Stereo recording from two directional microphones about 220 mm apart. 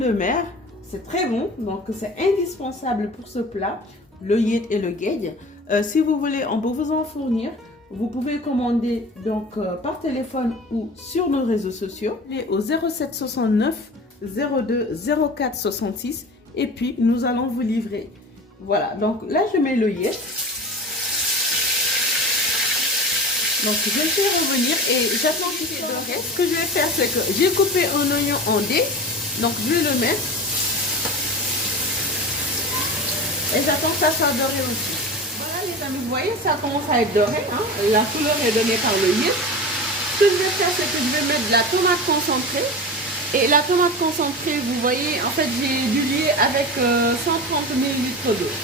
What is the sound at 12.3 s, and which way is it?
Speech, 50° left (ahead or behind).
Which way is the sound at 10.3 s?
30° left (ahead or behind).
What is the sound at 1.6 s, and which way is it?
A woman's voice, 30° left (ahead or behind).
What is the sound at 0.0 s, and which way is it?
A woman's voice, 35° left (ahead or behind).